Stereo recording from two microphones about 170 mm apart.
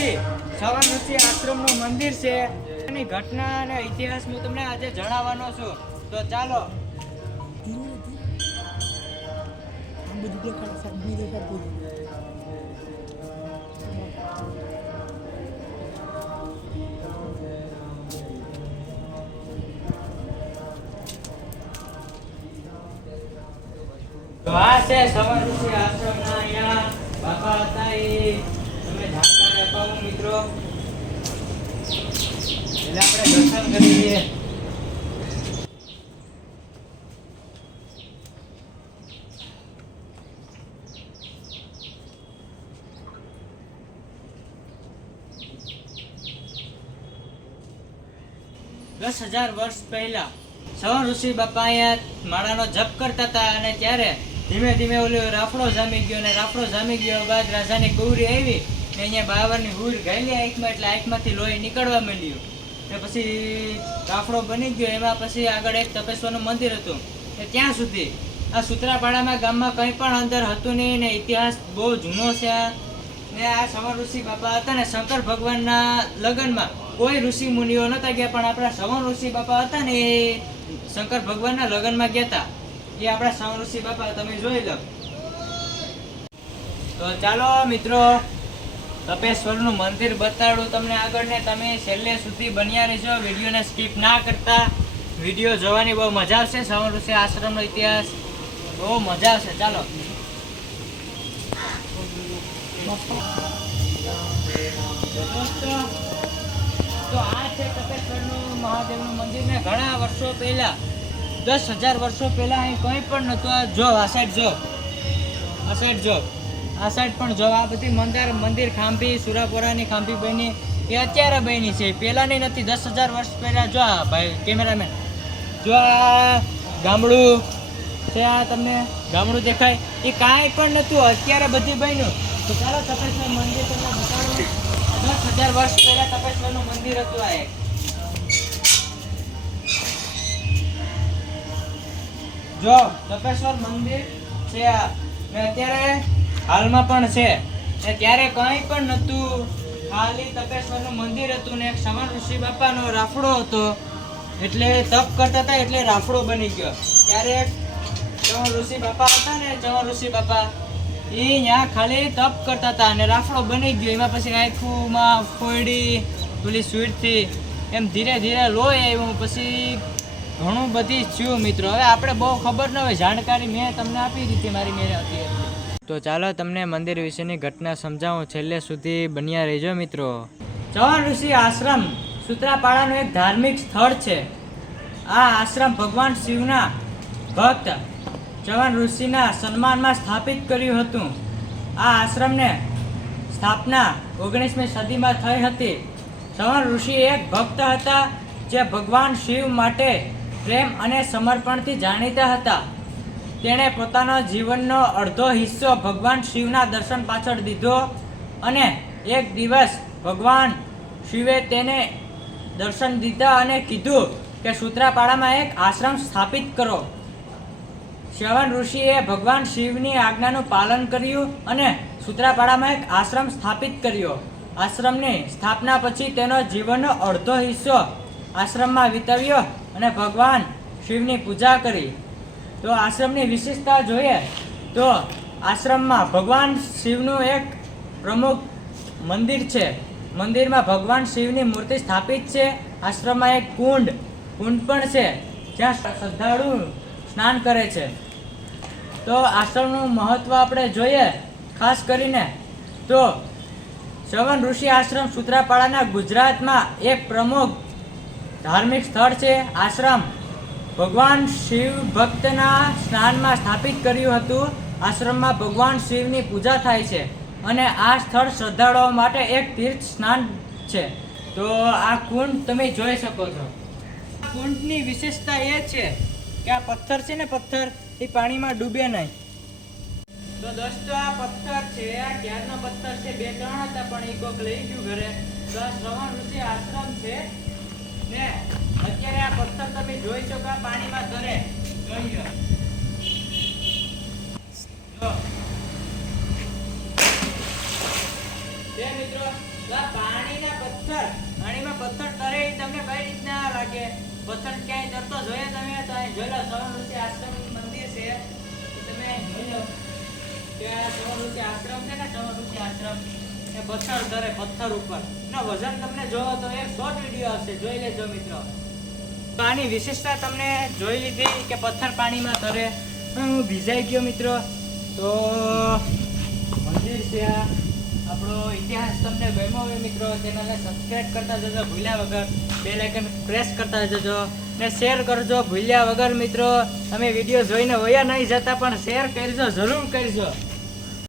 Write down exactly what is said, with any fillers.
સવાન ઋષિ આશ્રમનું મંદિર છે. એની ઘટના અને ઇતિહાસ હું તમને આજે જણાવવાનો છું. તો ચાલો. તો આ છે સવાન ઋષિ આશ્રમના અહીંયા બાપા હતા. એ તમે જાણકારી અપાવો મિત્રો. એટલે આપણે દર્શન કરી લઈએ. દસ હજાર વર્ષ પહેલા સવાન ઋષિ બાપા અહીંયા માળાનો જપ કરતા હતા અને ત્યારે ધીમે ધીમે ઓલો રાફડો જામી ગયો અને રાફડો જામી ગયો બાદ રાજાની ગૌરી આવી ને અહીંયા બાવરની હુર ગાયલી આંખમાં એટલે આંખમાંથી લોહી નીકળવા માંડ્યું. ને પછી રાફડો બની ગયો. એમાં પછી આગળ એક તપેશ્વરનું મંદિર હતું. ત્યાં સુધી આ સૂત્રાપાડામાં ગામમાં કંઈ પણ અંદર હતું નહીં ને ઇતિહાસ બહુ જૂનો છે. ને આ સવાન ઋષિ બાપા હતા ને શંકર ભગવાનના લગ્નમાં કોઈ ઋષિ મુનિઓ નહોતા ગયા, પણ આપણા સવાન ઋષિ બાપા હતા ને એ શંકર ભગવાનના લગ્નમાં ગયા હતા. એ આપણા સવાન ઋષિ બાપા તમે જોઈ લો. તો ચાલો મિત્રો તપેશ્વરનું મંદિર બતાડું તમને આગળ ને તમે છેલ્લે સુધી બન્યા રહેજો. વિડીયોને સ્કીપ ના કરતા. વિડીયો જોવાની બહુ મજા આવશે. સવાન ઋષિ આશ્રમનો ઇતિહાસ બહુ મજા આવશે. ચાલો. તો આ છે તપેશ્વરનું મહાદેવનું મંદિર ને ઘણા વર્ષો પહેલા દસ હજાર વર્ષો પહેલા અહીં કંઈ પણ નહોતું. આ જો આ સાઈડ જો આ સાઈડ જો આ સાઈડ પણ જો આ બધી મંદિર મંદિર ખાંભી સુરાપોરાની ખાંભી બની એ અત્યારે બની છે, પહેલાંની નથી. દસ હજાર વર્ષ પહેલાં જો આ ભાઈ કેમેરામેન જો આ ગામડું છે, આ તમને ગામડું દેખાય એ કાંઈ પણ નહોતું, અત્યારે બધી બન્યું. તો ચાલો તપેશ્વર મંદિર તમને બતાડું. દસ હજાર વર્ષ પહેલા તપેશ્વરનું મંદિર હતું આ એક. જો તપેશ્વર મંદિર છે આ ને અત્યારે હાલમાં પણ છે. ને ત્યારે કંઈ પણ નહોતું, ખાલી તપેશ્વરનું મંદિર હતું ને એક સવાન ઋષિ બાપાનો રાફડો હતો. એટલે તપ કરતા હતા એટલે રાફડો બની ગયો. ત્યારે સવાન ઋષિ બાપા હતા ને સવાન ઋષિ બાપા એ અહીંયા ખાલી તપ કરતા હતા અને રાફડો બની ગયો. એમાં પછી આંખોમાં ફોડી પેલી સ્વીટથી એમ ધીરે ધીરે લોહી આવ્યું. પછી ઘણું બધી થયું મિત્રો. હવે આપણે બહુ ખબર ન હોય, જાણકારી મેં તમને આપી દીધી મારી મેરે હતી. તો ચાલો તમને મંદિર વિશેની ઘટના સમજાવું, છેલ્લે સુધી બન્યા રહેજો મિત્રો. સવાન ઋષિ આશ્રમ સૂત્રાપાડાનું એક ધાર્મિક સ્થળ છે. આ આશ્રમ ભગવાન શિવના ભક્ત ચવન ઋષિના સન્માનમાં સ્થાપિત કર્યું હતું. આ આશ્રમને સ્થાપના ઓગણીસમી સદીમાં થઈ હતી. ચવન ઋષિ એક ભક્ત હતા જે ભગવાન શિવ માટે પ્રેમ અને સમર્પણથી જાણીતા હતા. તેણે પોતાના જીવનનો અડધો હિસ્સો ભગવાન શિવના દર્શન પાછળ દીધો અને એક દિવસ ભગવાન શિવે તેને દર્શન દીધા અને કીધું કે સૂત્રાપાડામાં એક આશ્રમ સ્થાપિત કરો. ચવન ઋષિએ ભગવાન શિવની આજ્ઞાનું પાલન કર્યું અને સૂત્રાપાડામાં એક આશ્રમ સ્થાપિત કર્યો. આશ્રમની સ્થાપના પછી તેનો જીવનનો અડધો હિસ્સો આશ્રમમાં વિતાવ્યો અને ભગવાન શિવની પૂજા કરી. તો આશ્રમની વિશેષતા જોઈએ તો આશ્રમમાં ભગવાન શિવનું એક પ્રમુખ મંદિર છે. મંદિરમાં ભગવાન શિવની મૂર્તિ સ્થાપિત છે. આશ્રમમાં એક કુંડ કુંડ પણ છે જ્યાં શ્રદ્ધાળુ સ્નાન કરે છે. તો આશ્રમનું મહત્ત્વ આપણે જોઈએ ખાસ કરીને તો ચવન ઋષિ આશ્રમ સૂત્રાપાડાના ગુજરાતમાં એક પ્રમુખ ધાર્મિક સ્થળ છે. આશ્રમ ભગવાન શિવ ભક્તના સ્નાનમાં સ્થાપિત કર્યું હતું. આશ્રમમાં ભગવાન શિવની પૂજા થાય છે અને આ સ્થળ શ્રદ્ધાળુઓ માટે એક તીર્થ સ્નાન છે. તો આ કુંડ તમે જોઈ શકો છો. કુંડની વિશેષતા એ છે કે આ પથ્થર છે ને પથ્થર એ પાણીમાં ડૂબે નહીં. તો દોસ્તો આ પથ્થર છે આ ક્યારનો પથ્થર છે, બે ત્રણ હતા પણ એ કોક લઈ ગયું ઘરે. તો આ ચવન ઋષિ આશ્રમ છે ને અત્યારે આ પથ્થર તમે જોઈ શકો આ પાણીમાં તરે જોઈ લો. જે મિત્રો આ પાણીના પથ્થર પાણીમાં પથ્થર તરે તમને કઈ રીતના લાગે? પથ્થર ક્યાંય તરતો જોઈએ તમે તો અહીં જોઈ લો. ચવન ઋષિ આશ્રમ મંદિર છે તો તમે જોઈ લો કે આ ચવન ઋષિ આશ્રમ છે ને ચવન ઋષિ આશ્રમ એ પથ્થર તરે પથ્થર ઉપર એનો વજન તમને જોવો તો એક શોર્ટ વિડીયો આવશે, જોઈ લેજો મિત્રો. તો આની વિશેષતા તમને જોઈ લીધી કે પથ્થર પાણીમાં તરે. હું ભીજાઈ ગયો મિત્રો. તો મંદિર છે આ આપણો ઇતિહાસ તમને ગમ્યો હોય મિત્રો ચેનલને સબસ્ક્રાઈબ કરતા જજો ભૂલ્યા વગર, બેલ આઇકન પ્રેસ કરતા જજો ને શેર કરજો ભૂલ્યા વગર મિત્રો. તમે વિડીયો જોઈને વયા નહીં જતા પણ શેર કરજો, જરૂર કરજો.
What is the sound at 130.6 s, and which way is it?
Speech, 40° right (ahead or behind).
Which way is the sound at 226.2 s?
10° left (ahead or behind).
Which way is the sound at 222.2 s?
5° left (ahead or behind).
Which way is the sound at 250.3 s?
15° left (ahead or behind).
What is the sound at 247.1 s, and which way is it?
A woman's voice, 15° left (ahead or behind).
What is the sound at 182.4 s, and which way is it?
A woman's voice, 15° left (ahead or behind).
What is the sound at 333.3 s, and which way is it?
Speech, 5° left (ahead or behind).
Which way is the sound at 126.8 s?
25° right (ahead or behind).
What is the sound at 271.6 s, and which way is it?
A woman's voice, 5° left (ahead or behind).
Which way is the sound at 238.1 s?
15° left (ahead or behind).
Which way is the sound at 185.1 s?
15° left (ahead or behind).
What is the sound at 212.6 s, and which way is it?
A woman's voice, 15° left (ahead or behind).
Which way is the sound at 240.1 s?
15° left (ahead or behind).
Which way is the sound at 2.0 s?
Centre (ahead or behind).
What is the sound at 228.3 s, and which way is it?
A woman's voice, 15° left (ahead or behind).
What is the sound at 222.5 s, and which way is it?
A woman's voice, 15° left (ahead or behind).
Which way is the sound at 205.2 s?
15° left (ahead or behind).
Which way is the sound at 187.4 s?
15° left (ahead or behind).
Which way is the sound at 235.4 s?
15° left (ahead or behind).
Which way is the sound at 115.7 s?
45° right (ahead or behind).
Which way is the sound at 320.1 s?
Centre (ahead or behind).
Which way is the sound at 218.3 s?
15° left (ahead or behind).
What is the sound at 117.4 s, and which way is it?
Speech, 35° left (ahead or behind).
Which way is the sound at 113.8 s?
10° right (ahead or behind).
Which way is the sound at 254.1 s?
15° left (ahead or behind).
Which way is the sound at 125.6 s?
30° right (ahead or behind).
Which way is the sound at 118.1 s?
65° left (ahead or behind).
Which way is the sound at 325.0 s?
15° left (ahead or behind).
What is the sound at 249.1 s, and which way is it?
A woman's voice, 15° left (ahead or behind).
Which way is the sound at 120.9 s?
5° left (ahead or behind).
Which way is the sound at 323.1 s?
Centre (ahead or behind).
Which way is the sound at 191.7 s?
15° left (ahead or behind).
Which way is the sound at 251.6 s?
15° left (ahead or behind).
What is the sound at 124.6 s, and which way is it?
A man's voice, 15° right (ahead or behind).